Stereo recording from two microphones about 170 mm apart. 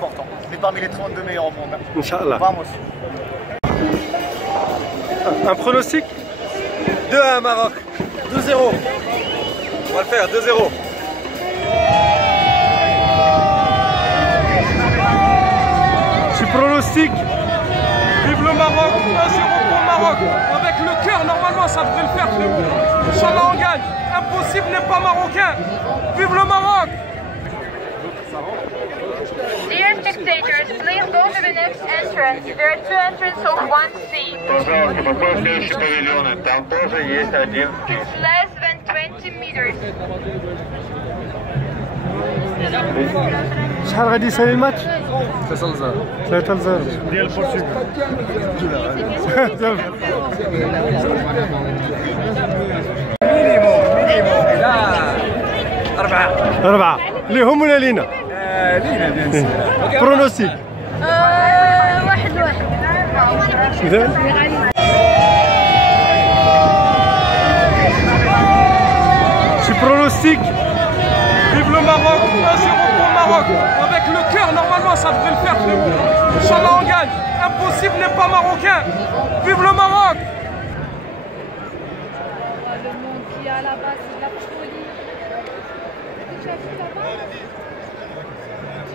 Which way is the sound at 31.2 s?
40° right (ahead or behind).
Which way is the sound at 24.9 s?
5° right (ahead or behind).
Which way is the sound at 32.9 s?
10° left (ahead or behind).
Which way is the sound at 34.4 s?
55° left (ahead or behind).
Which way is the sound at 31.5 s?
25° right (ahead or behind).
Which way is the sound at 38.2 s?
35° right (ahead or behind).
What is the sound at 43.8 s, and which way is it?
Speech, 20° left (ahead or behind).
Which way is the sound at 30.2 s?
65° right (ahead or behind).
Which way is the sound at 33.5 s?
20° left (ahead or behind).